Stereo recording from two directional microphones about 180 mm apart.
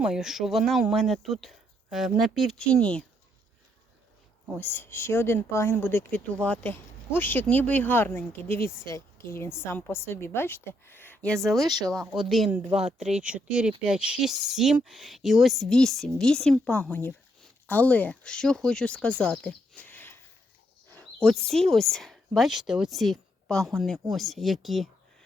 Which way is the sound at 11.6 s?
25° right (ahead or behind).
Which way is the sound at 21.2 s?
Centre (ahead or behind).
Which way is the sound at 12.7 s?
5° right (ahead or behind).